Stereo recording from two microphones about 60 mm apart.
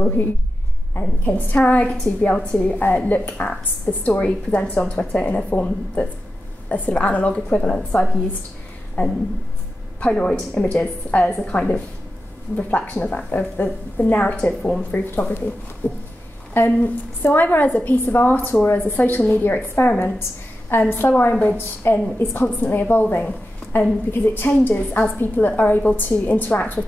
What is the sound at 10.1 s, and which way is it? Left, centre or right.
A woman's voice, centre.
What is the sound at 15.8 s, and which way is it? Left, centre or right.
A woman's voice, left.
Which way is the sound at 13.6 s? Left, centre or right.
Left.